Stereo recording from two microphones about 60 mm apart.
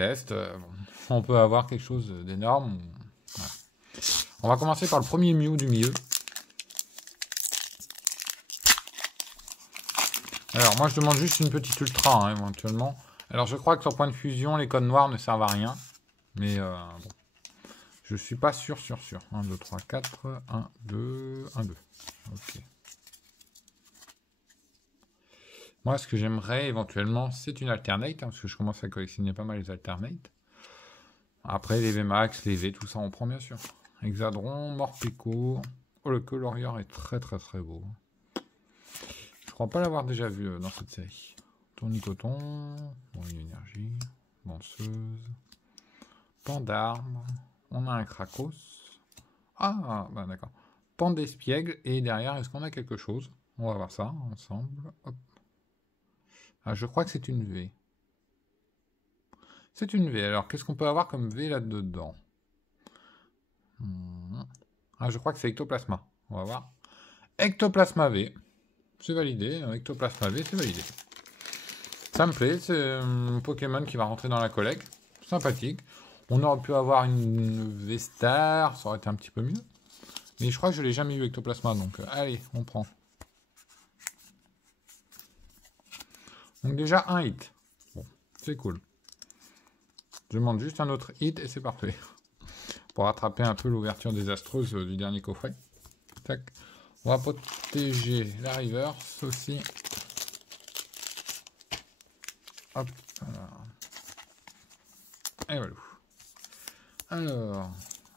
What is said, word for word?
test, on peut avoir quelque chose d'énorme. Voilà. On va commencer par le premier Mew du milieu. Alors moi je demande juste une petite ultra hein, éventuellement. Alors je crois que sur point de fusion les codes noirs ne servent à rien. Mais euh, bon. Je suis pas sûr sûr sûr. un, deux, trois, quatre, un, deux, un, deux. Ok. Moi ce que j'aimerais éventuellement c'est une alternate. Hein, parce que je commence à collectionner pas mal les alternates. Après les V max, les V, tout ça on prend bien sûr. Hexadron, Morpeko. Oh le colorieur est très très très beau. Je crois pas l'avoir déjà vu dans cette série. Tournicoton, bon, une énergie, danseuse, Pandarbre, on a un Krakos. Ah, bah d'accord. Pandespiègle, et derrière, est-ce qu'on a quelque chose? On va voir ça ensemble. Hop. Ah, je crois que c'est une V. C'est une V. Alors, qu'est-ce qu'on peut avoir comme V là-dedans? Ah, je crois que c'est Ectoplasma. On va voir. Ectoplasma V. C'est validé, Ectoplasma V, c'est validé. Ça me plaît, c'est un Pokémon qui va rentrer dans la collecte. Sympathique. On aurait pu avoir une V-Star, ça aurait été un petit peu mieux. Mais je crois que je ne l'ai jamais eu Ectoplasma, donc euh, allez, on prend. Donc déjà un hit. Bon, c'est cool. Je demande juste un autre hit et c'est parfait. Pour rattraper un peu l'ouverture désastreuse du dernier coffret. Tac. On va protéger la reverse aussi. Hop, voilà. Et voilà. Alors,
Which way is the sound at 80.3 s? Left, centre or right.
Left.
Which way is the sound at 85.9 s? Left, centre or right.
Left.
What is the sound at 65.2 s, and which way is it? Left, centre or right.
Speech, left.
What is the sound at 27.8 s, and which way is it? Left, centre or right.
Speech, left.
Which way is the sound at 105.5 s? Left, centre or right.
Left.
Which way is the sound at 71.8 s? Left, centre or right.
Left.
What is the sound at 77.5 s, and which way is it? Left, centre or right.
Speech, left.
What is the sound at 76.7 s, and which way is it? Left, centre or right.
Speech, left.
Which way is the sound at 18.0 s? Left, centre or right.
Left.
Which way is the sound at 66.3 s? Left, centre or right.
Left.